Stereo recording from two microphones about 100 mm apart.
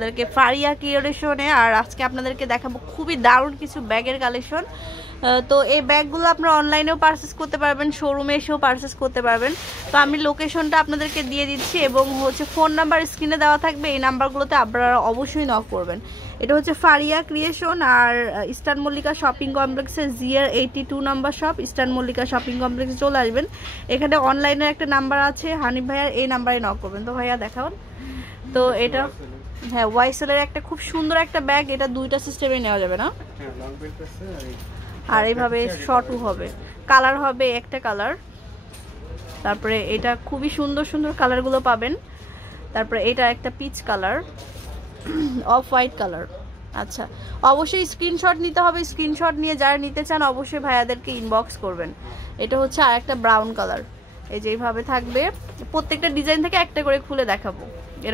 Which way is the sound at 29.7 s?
35° right (ahead or behind).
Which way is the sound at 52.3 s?
45° right (ahead or behind).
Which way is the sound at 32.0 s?
55° right (ahead or behind).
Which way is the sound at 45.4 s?
50° right (ahead or behind).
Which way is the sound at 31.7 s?
35° right (ahead or behind).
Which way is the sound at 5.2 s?
55° right (ahead or behind).